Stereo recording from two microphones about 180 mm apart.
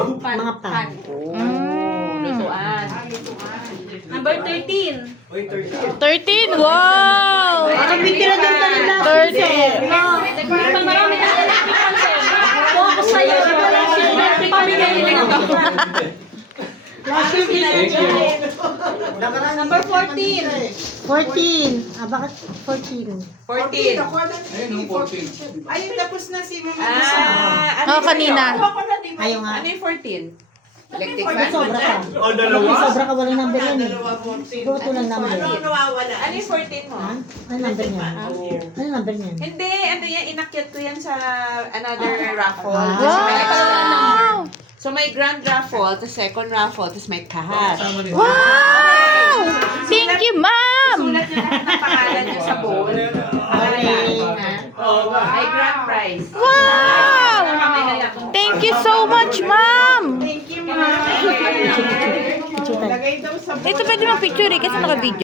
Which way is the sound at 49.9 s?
Centre (ahead or behind).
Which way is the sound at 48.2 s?
10° right (ahead or behind).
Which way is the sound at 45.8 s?
35° right (ahead or behind).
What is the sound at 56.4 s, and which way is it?
Speech, 5° left (ahead or behind).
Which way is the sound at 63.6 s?
15° left (ahead or behind).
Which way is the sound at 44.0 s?
5° right (ahead or behind).